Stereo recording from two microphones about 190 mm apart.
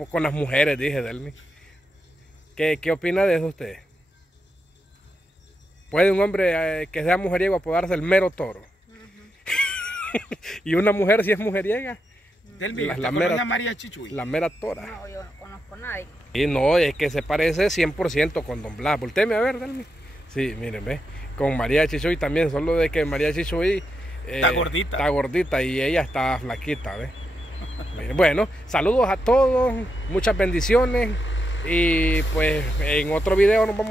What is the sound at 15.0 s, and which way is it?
A man's voice, 15° left (ahead or behind).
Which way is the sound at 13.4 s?
85° left.